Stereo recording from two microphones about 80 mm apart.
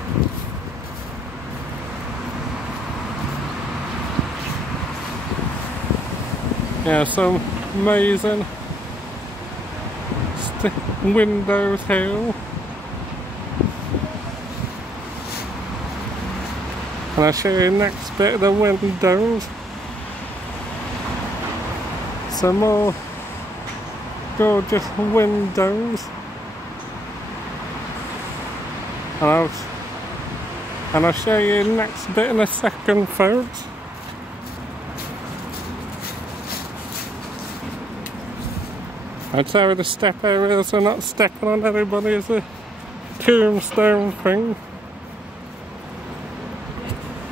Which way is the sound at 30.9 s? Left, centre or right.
Left.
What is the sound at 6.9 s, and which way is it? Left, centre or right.
Speech, centre.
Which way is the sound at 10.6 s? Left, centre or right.
Centre.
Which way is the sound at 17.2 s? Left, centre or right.
Right.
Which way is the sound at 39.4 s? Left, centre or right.
Right.